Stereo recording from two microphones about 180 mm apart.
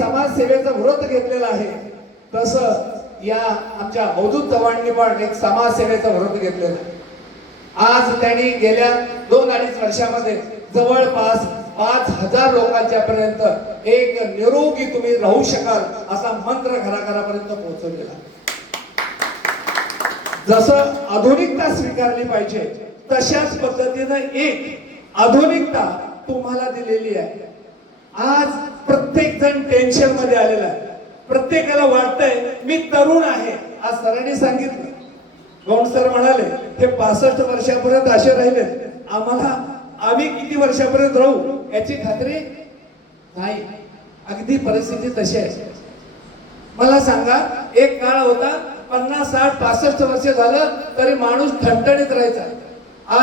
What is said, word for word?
समाजसेवेचा व्रत घेतलेला आहे तसं या आमच्या अवधूत चव्हाणांनी पण एक समाजसेवेचं व्रत घेतलेलं आहे. आज त्यांनी गेल्या दोन अडीच वर्षामध्ये जवळपास पाच हजार लोकांच्या पर्यंत एक निरोगी तुम्ही राहू शकाल असा मंत्र घराघरापर्यंत पोहोचवलेला. जसं आधुनिकता स्वीकारली पाहिजे तशाच पद्धतीने एक आधुनिकता तुम्हाला दिलेली आहे. आज प्रत्येक जण टेन्शन मध्ये आलेला आहे. प्रत्येकाला वाटतंय मी तरुण आहे. आज सरांनी सांगितलं, गौंड सर म्हणाले हे पासष्ट वर्षापर्यंत असे राहिले, आम्हाला आम्ही किती वर्षापर्यंत राहू याची खात्री नाही. अगदी परिस्थिती तशी आहे. मला सांगा, एक काळ होता पन्नास साठ पासष्ट वर्ष झालं तरी माणूस ठणठणीत राहायचा.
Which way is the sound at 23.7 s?
45° right (ahead or behind).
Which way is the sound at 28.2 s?
45° right (ahead or behind).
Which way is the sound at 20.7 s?
40° right (ahead or behind).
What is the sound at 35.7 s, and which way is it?
A man's voice, 45° right (ahead or behind).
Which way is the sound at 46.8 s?
45° right (ahead or behind).